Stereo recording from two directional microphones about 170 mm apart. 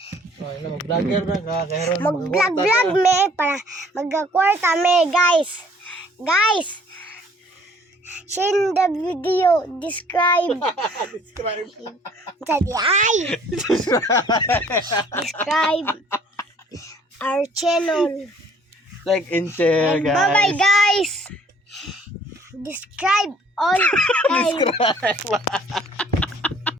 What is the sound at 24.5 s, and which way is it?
Speech, 30° left (ahead or behind).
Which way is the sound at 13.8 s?
20° left (ahead or behind).